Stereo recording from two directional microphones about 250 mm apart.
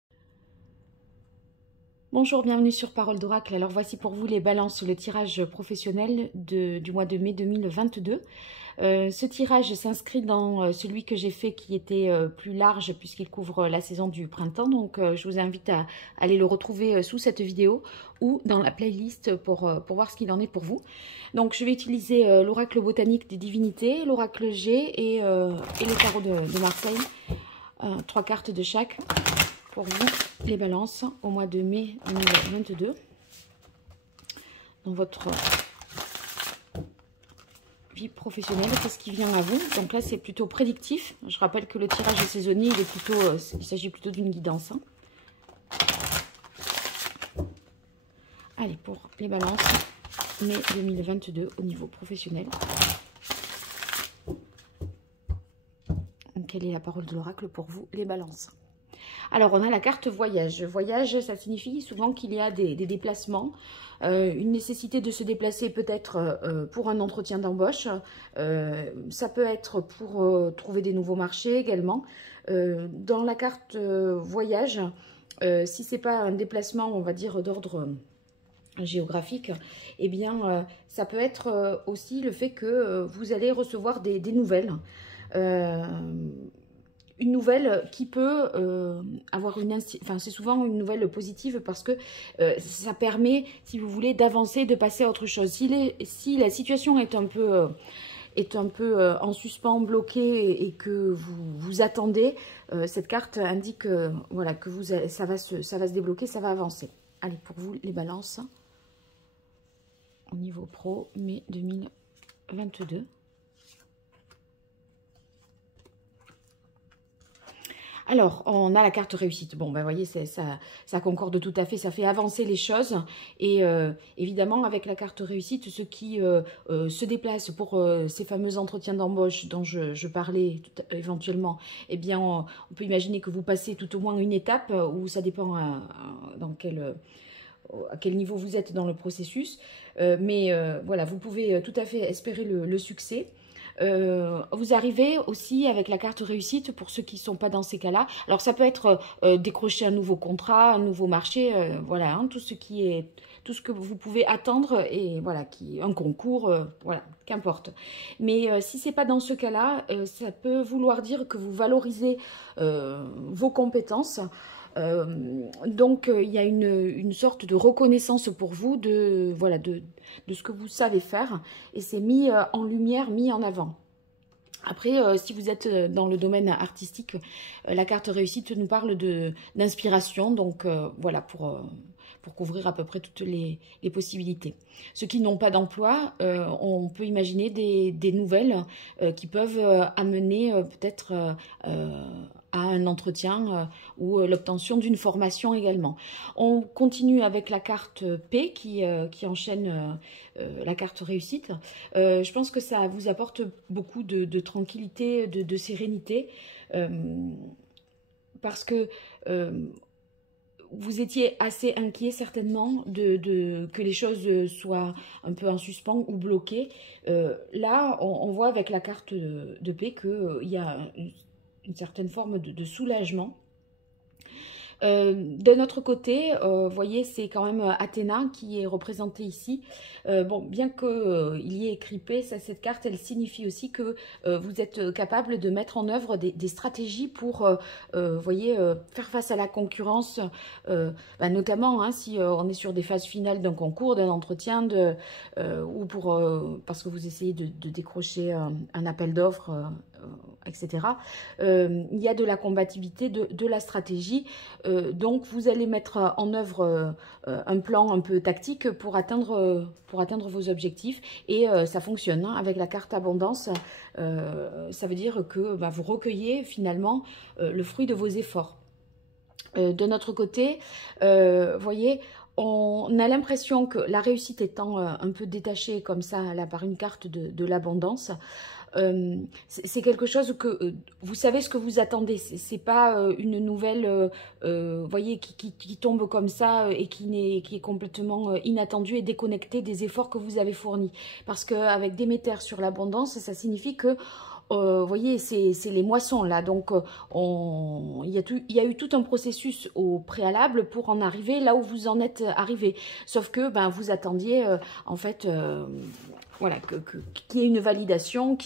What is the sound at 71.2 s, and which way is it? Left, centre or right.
Speech, centre.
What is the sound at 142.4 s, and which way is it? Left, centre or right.
A woman's voice, centre.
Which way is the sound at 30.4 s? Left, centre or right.
Right.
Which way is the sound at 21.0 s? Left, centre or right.
Right.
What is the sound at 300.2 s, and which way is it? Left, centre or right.
A woman's voice, centre.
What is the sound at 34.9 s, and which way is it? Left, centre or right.
Speech, right.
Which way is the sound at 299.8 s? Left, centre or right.
Right.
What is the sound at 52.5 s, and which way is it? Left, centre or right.
Typewriter, centre.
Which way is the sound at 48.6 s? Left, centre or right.
Right.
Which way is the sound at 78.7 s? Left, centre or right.
Right.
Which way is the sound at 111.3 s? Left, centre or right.
Centre.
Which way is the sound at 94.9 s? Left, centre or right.
Right.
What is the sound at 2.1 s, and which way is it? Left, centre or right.
A woman's voice, right.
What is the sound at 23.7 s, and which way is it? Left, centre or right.
Speech, centre.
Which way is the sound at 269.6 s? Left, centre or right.
Right.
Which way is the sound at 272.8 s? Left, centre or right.
Centre.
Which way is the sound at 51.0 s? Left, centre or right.
Right.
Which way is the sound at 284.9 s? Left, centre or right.
Right.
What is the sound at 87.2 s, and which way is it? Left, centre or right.
Speech, centre.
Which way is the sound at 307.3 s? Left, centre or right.
Centre.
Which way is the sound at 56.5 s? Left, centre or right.
Right.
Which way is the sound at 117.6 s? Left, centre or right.
Right.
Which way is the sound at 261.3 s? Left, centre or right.
Centre.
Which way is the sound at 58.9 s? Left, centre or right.
Right.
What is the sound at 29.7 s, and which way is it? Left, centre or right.
Shuffling cards, right.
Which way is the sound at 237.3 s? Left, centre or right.
Centre.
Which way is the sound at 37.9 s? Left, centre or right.
Right.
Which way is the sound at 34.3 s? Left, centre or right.
Right.